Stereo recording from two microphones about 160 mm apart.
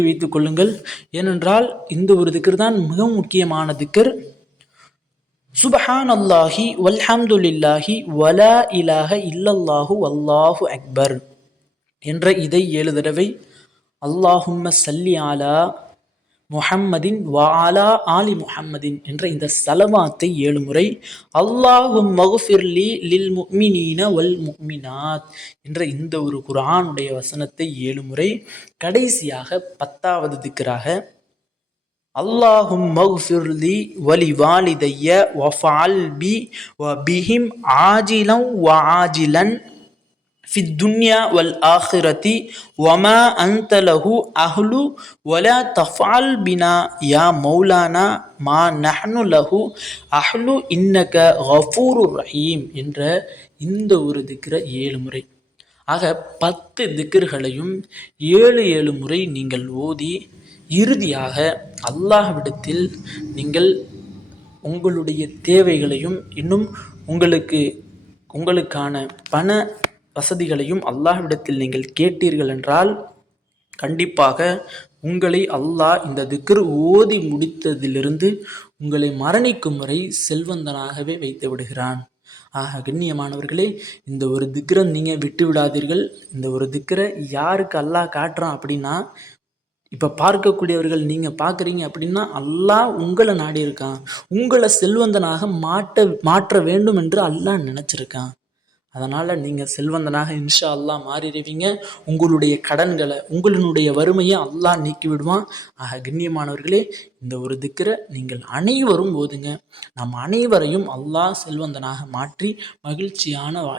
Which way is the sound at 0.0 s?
15° right (ahead or behind).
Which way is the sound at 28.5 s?
10° right (ahead or behind).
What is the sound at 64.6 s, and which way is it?
Speech, 20° right (ahead or behind).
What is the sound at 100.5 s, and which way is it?
Speech, 35° right (ahead or behind).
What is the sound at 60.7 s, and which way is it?
Speech, 20° right (ahead or behind).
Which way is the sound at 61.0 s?
5° right (ahead or behind).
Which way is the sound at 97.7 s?
30° right (ahead or behind).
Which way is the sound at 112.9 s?
40° right (ahead or behind).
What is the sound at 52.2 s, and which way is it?
Speech, 5° right (ahead or behind).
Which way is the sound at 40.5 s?
Centre (ahead or behind).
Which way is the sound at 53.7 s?
30° right (ahead or behind).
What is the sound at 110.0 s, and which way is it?
Speech, 15° right (ahead or behind).